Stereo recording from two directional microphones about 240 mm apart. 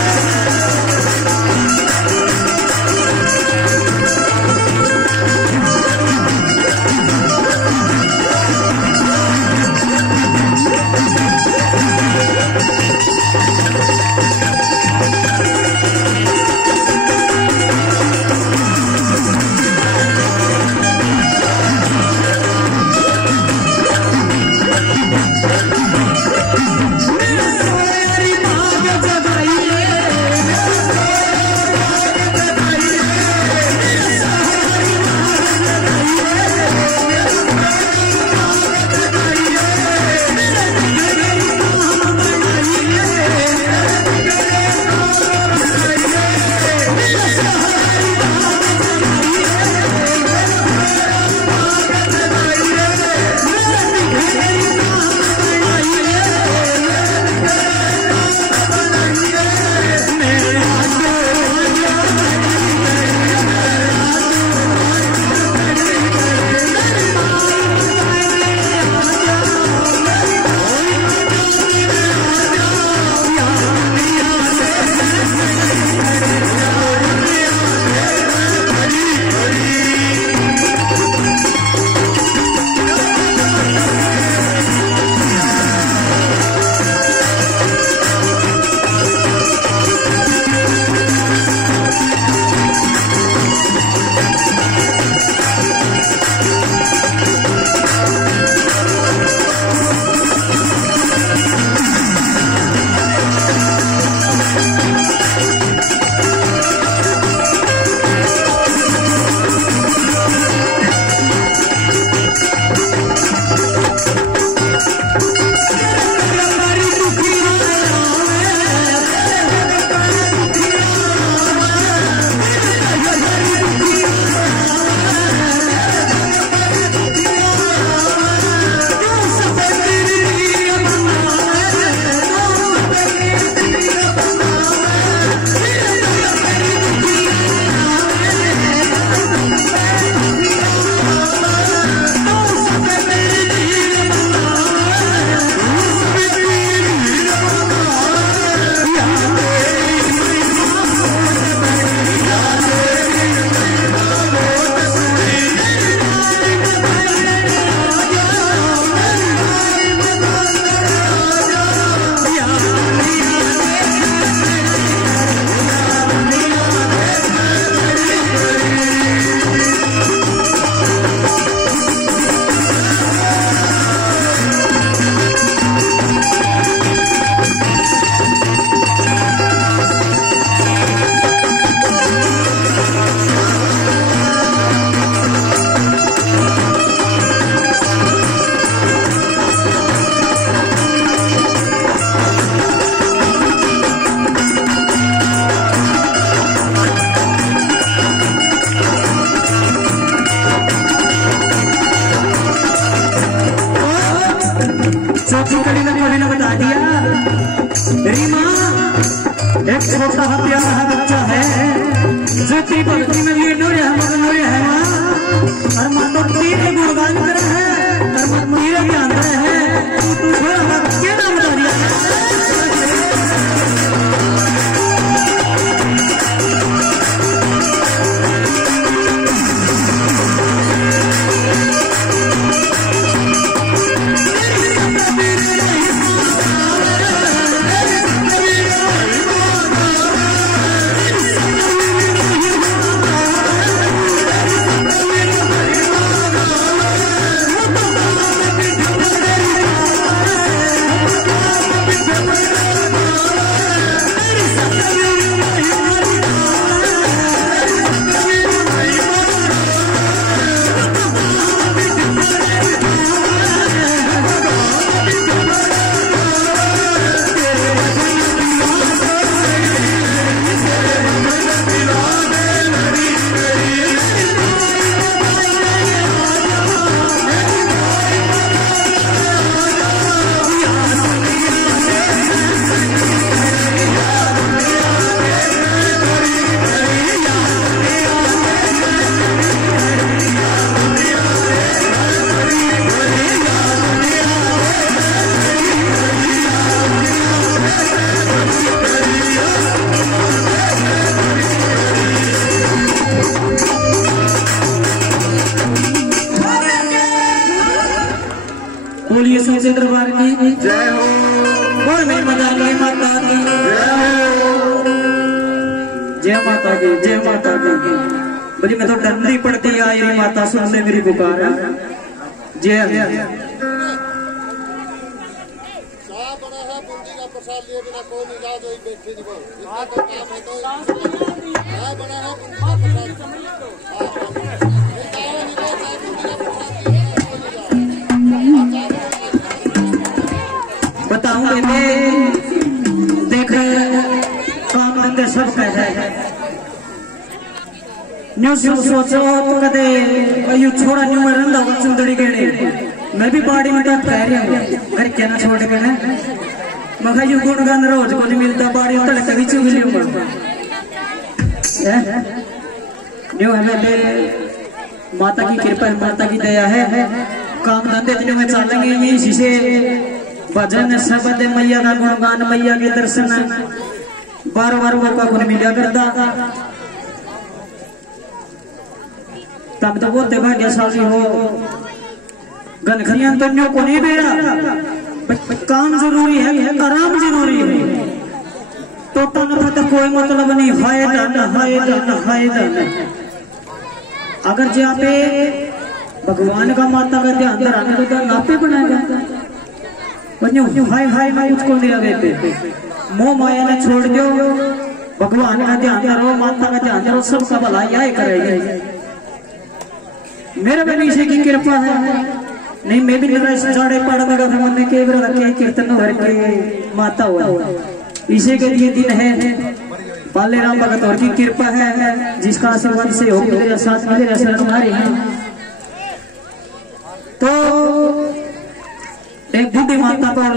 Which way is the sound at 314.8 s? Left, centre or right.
Right.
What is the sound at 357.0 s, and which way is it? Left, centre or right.
A man's voice, right.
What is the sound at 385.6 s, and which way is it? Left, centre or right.
A man's voice, right.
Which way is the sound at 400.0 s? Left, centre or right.
Right.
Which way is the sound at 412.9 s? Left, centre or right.
Right.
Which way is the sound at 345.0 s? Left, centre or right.
Right.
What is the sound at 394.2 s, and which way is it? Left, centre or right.
A man's voice, right.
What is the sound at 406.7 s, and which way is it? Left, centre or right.
A man's voice, right.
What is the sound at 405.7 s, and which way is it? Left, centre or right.
A man's voice, right.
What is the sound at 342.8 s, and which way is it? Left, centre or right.
Music, right.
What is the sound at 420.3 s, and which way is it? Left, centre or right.
A man's voice, right.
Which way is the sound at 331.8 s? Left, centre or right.
Right.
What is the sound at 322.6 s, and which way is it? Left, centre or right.
Speech, right.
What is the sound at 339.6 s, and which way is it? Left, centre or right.
Music, right.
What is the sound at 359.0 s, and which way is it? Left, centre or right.
Chatter, right.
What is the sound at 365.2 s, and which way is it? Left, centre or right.
A man's voice, right.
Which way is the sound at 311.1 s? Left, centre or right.
Right.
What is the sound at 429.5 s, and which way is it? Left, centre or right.
A man's voice, right.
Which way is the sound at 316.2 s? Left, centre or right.
Right.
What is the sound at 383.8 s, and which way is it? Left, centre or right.
A man's voice, right.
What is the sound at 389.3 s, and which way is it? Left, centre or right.
A man's voice, right.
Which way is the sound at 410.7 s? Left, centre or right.
Right.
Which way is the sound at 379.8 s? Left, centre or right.
Right.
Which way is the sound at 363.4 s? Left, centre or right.
Right.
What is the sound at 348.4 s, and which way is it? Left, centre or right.
A man's voice, right.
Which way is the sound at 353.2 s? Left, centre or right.
Right.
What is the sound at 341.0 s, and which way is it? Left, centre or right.
Music, right.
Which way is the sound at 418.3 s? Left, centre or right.
Right.